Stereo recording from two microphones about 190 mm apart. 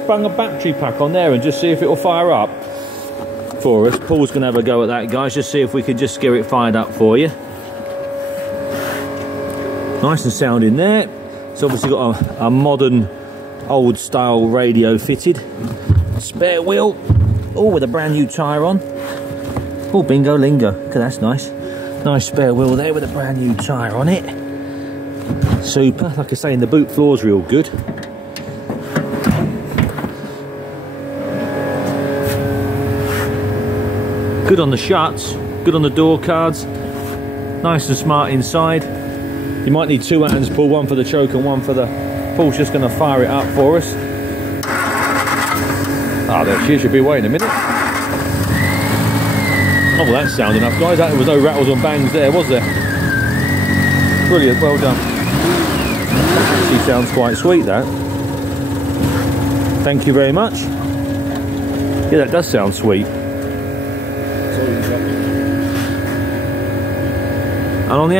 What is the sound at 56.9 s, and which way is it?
Speech, 10° right (ahead or behind).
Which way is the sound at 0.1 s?
15° right (ahead or behind).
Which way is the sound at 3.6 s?
25° right (ahead or behind).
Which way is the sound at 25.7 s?
25° right (ahead or behind).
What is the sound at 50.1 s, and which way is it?
Speech, 5° right (ahead or behind).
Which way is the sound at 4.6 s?
5° right (ahead or behind).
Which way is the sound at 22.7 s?
20° right (ahead or behind).